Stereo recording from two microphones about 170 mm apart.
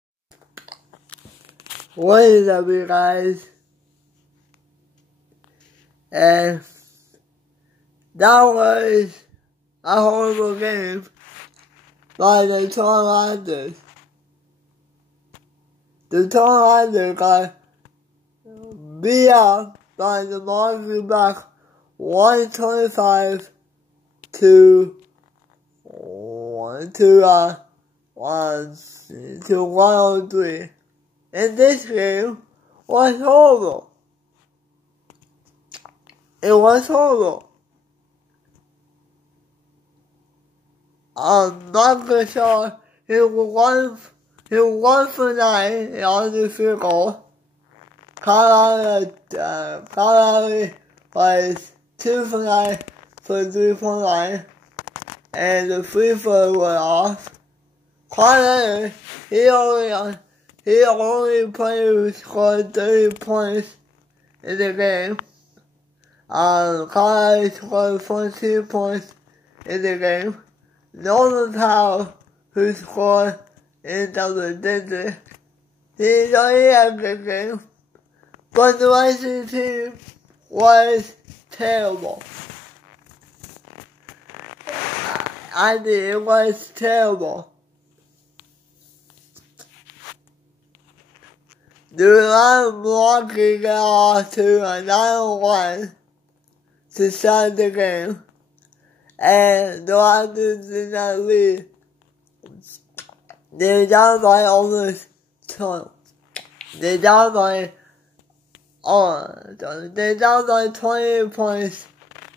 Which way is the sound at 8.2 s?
10° right (ahead or behind).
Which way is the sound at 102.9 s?
15° left (ahead or behind).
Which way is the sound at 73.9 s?
10° left (ahead or behind).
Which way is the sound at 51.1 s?
15° right (ahead or behind).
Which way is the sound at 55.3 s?
10° right (ahead or behind).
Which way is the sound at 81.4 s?
5° right (ahead or behind).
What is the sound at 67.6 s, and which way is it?
Speech, 20° right (ahead or behind).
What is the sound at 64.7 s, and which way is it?
Speech, 25° right (ahead or behind).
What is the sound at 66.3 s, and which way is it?
Speech, 25° right (ahead or behind).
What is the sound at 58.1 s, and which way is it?
Speech, 10° right (ahead or behind).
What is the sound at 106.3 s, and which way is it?
Speech, centre (ahead or behind).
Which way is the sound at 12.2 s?
30° right (ahead or behind).